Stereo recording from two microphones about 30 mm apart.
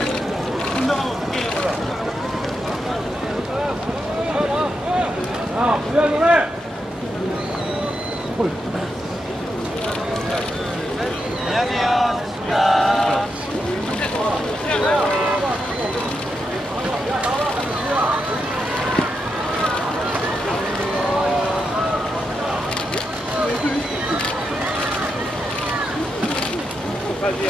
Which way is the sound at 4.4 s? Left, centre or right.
Right.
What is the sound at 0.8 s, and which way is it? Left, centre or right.
Vehicle, centre.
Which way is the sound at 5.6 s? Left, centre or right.
Right.